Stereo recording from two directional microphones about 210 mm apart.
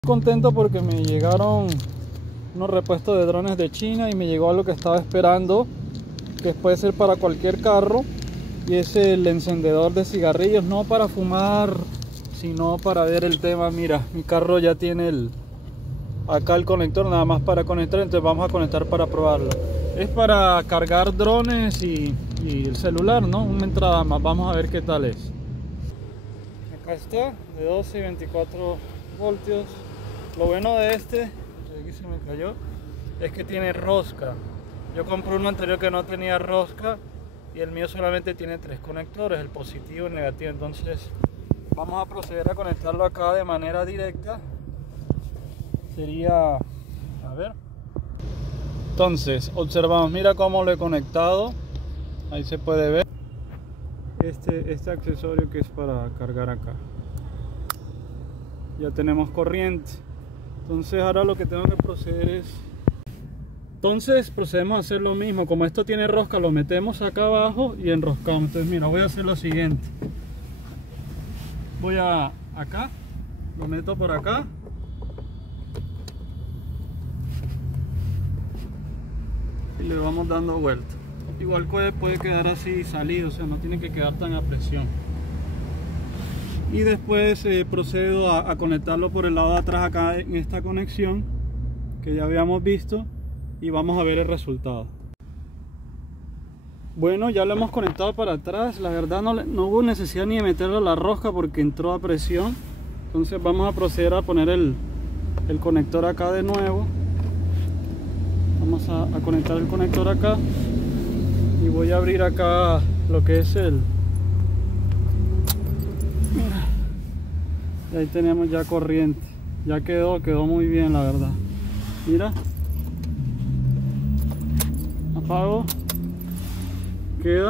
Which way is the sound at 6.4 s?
25° right (ahead or behind).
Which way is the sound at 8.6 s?
15° right (ahead or behind).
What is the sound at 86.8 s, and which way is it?
A man's voice, 55° right (ahead or behind).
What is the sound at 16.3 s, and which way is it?
Speech, 15° right (ahead or behind).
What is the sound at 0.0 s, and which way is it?
Speech, 15° right (ahead or behind).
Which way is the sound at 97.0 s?
15° right (ahead or behind).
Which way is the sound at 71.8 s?
45° right (ahead or behind).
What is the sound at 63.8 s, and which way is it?
Speech, 45° right (ahead or behind).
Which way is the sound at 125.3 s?
5° right (ahead or behind).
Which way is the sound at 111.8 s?
10° right (ahead or behind).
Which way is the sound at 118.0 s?
5° right (ahead or behind).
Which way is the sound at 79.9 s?
60° right (ahead or behind).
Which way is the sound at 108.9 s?
Centre (ahead or behind).